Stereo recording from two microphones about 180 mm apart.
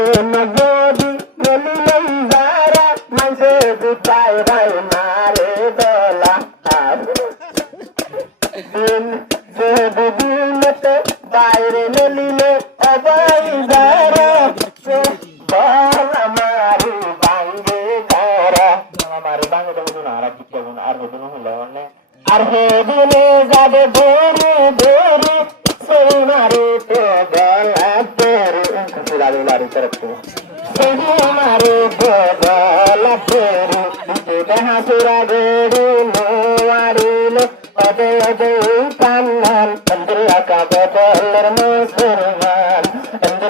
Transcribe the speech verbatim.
নজরি গেলিলেই যারা মাঝে দুটাই হয় মারে দলা দিন যে দিনতে বাইরে নলিলে অবাই যারা বলা মারি বাঙ্গে যারা মারি বাঙ্গে দেবো না আর কি কেমন আর হদিন হলে মানে আর হেদিনে যাবে ধরে ধরে সোনারে তো গলা তেরে লালু লালু করতে সোনারে তো গলা তেরে দেখা সুরা গেড়ে নোয়ারিলে অদে অদে কান্নান চন্দ্রিয়া কা বদলের মুসলমান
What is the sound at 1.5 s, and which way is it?
Music, 50° right (ahead or behind).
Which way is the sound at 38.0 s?
55° right (ahead or behind).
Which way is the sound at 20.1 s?
50° right (ahead or behind).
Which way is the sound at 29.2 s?
50° right (ahead or behind).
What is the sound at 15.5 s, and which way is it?
Music, 55° right (ahead or behind).